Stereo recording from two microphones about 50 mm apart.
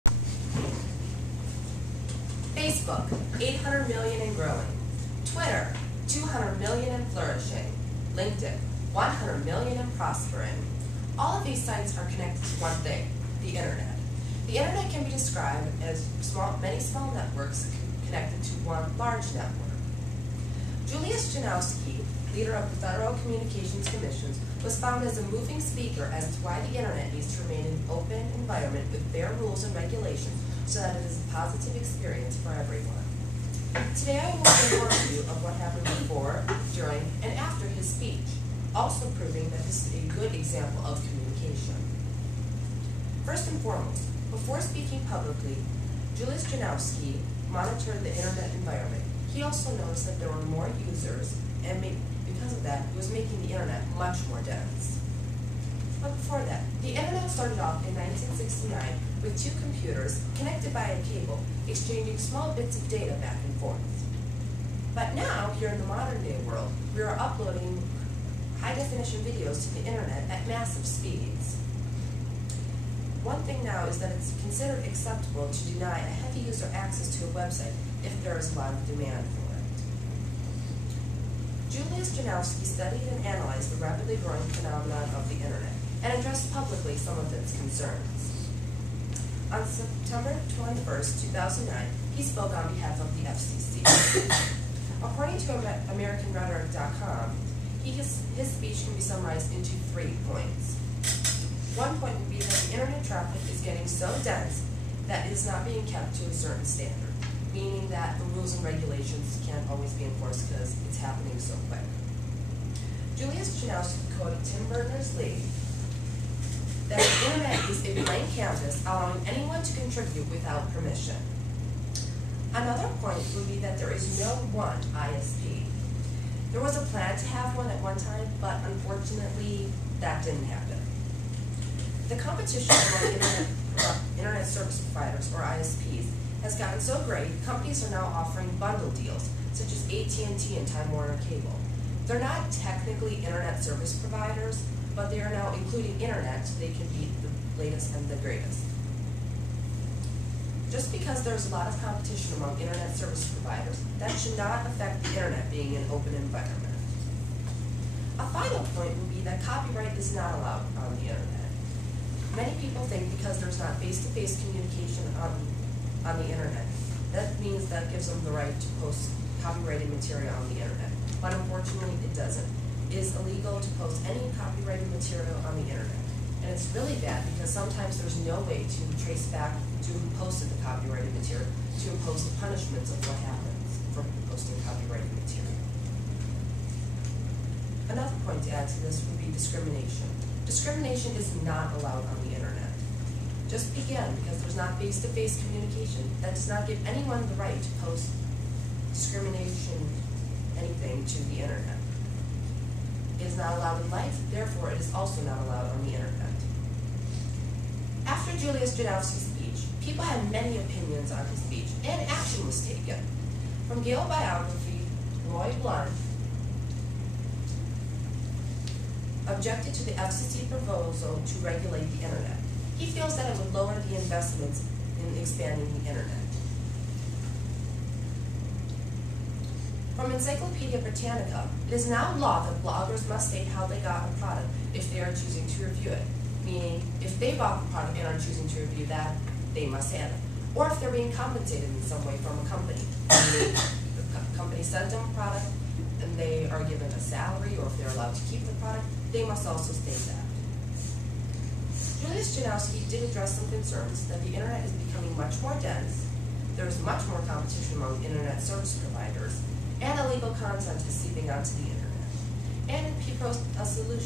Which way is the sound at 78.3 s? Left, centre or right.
Centre.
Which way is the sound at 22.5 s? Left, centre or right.
Centre.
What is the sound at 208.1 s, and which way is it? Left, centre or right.
A woman's voice, centre.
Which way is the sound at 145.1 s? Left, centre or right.
Centre.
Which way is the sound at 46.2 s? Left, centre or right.
Centre.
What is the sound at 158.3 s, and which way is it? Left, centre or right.
A woman's voice, centre.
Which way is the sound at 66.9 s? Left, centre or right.
Centre.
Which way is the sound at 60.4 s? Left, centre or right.
Centre.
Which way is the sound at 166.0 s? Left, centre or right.
Centre.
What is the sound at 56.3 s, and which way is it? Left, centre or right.
Speech, centre.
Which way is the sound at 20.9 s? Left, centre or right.
Centre.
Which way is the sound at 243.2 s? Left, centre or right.
Left.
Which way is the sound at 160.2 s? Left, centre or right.
Centre.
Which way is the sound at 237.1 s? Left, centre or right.
Centre.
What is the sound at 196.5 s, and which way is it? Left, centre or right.
A woman's voice, centre.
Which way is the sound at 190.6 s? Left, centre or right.
Centre.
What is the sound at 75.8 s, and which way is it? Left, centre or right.
A woman's voice, centre.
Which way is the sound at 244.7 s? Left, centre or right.
Centre.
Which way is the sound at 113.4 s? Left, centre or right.
Centre.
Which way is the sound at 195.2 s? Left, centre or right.
Centre.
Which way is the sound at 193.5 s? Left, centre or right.
Centre.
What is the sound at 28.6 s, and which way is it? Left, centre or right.
A woman's voice, centre.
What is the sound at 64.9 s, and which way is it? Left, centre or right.
Speech, centre.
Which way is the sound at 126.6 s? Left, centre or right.
Centre.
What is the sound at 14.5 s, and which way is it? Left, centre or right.
A woman's voice, centre.